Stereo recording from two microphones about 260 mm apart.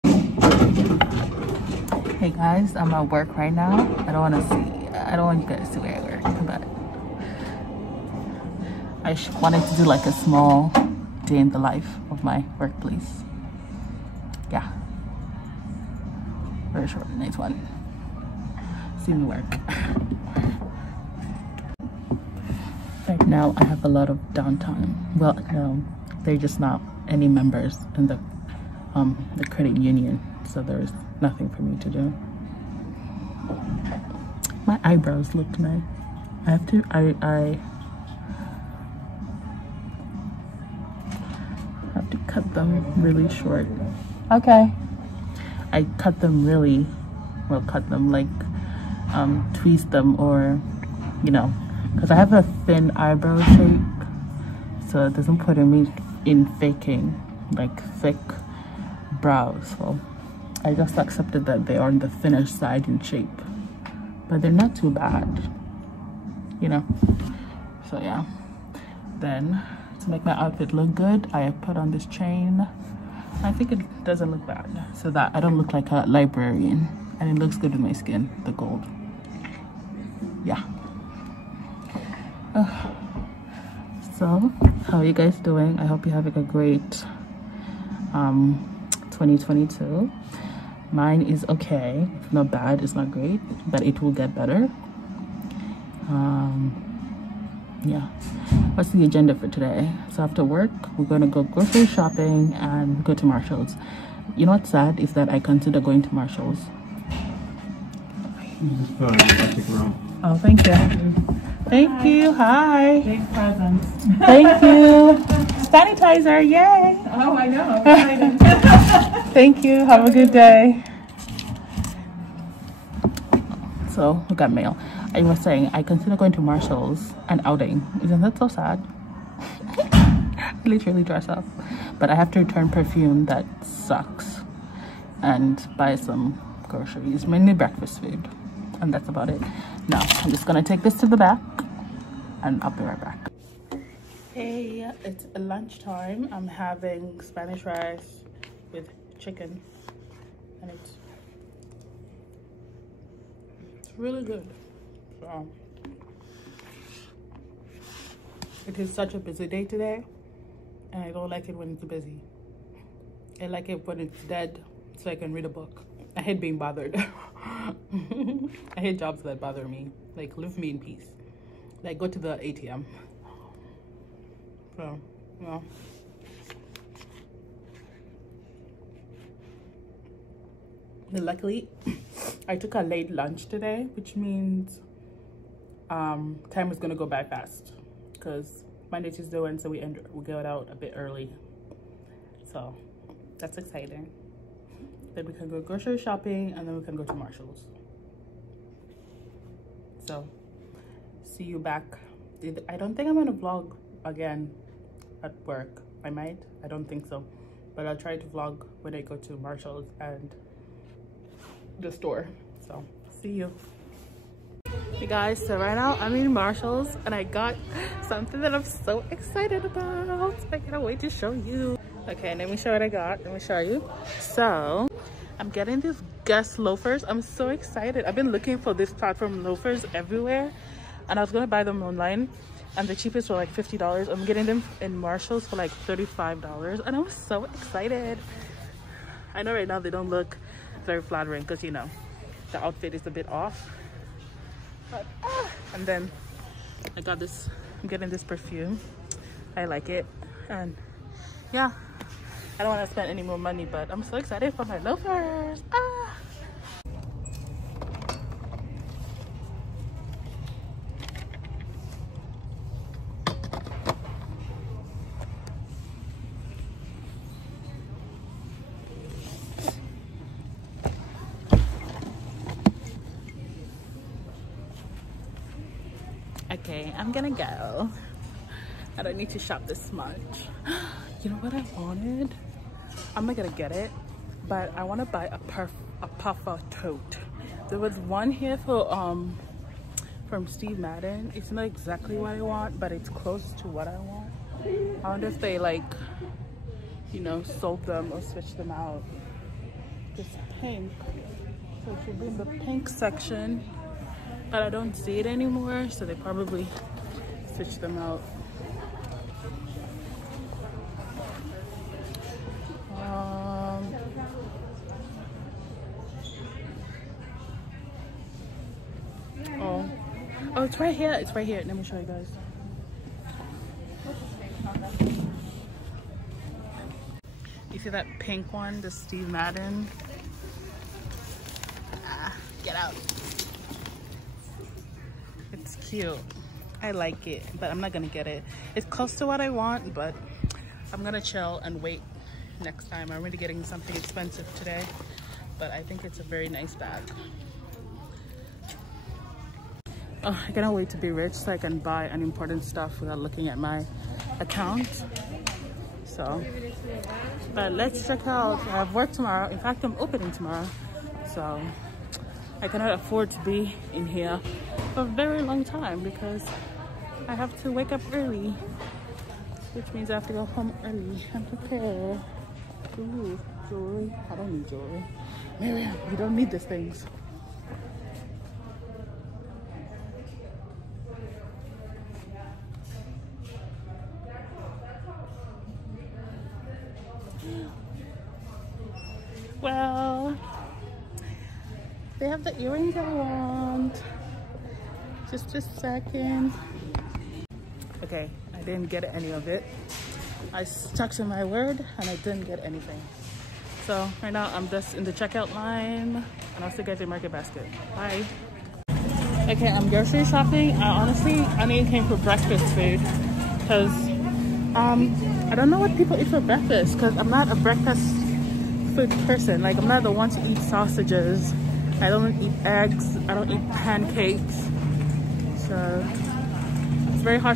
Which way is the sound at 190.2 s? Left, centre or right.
Centre.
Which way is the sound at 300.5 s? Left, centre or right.
Right.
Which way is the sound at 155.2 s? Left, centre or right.
Centre.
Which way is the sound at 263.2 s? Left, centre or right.
Centre.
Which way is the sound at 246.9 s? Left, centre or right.
Right.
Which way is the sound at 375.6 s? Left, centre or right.
Centre.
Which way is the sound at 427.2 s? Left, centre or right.
Centre.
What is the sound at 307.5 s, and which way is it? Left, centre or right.
Speech, centre.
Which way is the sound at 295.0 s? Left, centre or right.
Centre.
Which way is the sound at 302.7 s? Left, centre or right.
Centre.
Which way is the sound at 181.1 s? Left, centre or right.
Centre.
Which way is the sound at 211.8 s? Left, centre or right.
Centre.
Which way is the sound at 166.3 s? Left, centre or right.
Centre.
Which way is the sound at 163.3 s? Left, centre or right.
Centre.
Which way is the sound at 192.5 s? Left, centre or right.
Centre.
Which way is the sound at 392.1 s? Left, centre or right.
Centre.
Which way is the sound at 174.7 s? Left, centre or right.
Centre.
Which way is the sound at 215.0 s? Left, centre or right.
Centre.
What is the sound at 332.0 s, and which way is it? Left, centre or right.
Goat, centre.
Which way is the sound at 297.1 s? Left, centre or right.
Centre.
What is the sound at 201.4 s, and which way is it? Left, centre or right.
A woman's voice, centre.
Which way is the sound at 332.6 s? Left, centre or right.
Centre.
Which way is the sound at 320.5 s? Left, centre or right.
Centre.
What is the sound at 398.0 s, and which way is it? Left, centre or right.
Speech, centre.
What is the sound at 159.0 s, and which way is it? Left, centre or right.
A woman's voice, centre.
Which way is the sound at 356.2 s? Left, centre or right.
Centre.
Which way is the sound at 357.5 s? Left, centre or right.
Centre.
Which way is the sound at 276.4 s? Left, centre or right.
Centre.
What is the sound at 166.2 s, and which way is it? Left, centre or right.
Biting, centre.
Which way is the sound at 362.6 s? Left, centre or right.
Centre.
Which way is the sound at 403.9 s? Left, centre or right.
Centre.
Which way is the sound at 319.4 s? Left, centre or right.
Centre.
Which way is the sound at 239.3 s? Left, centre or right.
Centre.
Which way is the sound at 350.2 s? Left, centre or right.
Centre.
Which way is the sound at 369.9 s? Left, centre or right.
Centre.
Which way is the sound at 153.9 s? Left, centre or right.
Centre.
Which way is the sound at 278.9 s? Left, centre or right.
Centre.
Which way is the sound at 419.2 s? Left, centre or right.
Centre.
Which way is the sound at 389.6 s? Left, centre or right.
Centre.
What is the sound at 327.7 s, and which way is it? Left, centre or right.
Speech, centre.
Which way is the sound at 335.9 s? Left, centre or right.
Centre.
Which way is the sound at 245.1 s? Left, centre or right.
Centre.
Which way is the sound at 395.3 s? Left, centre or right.
Centre.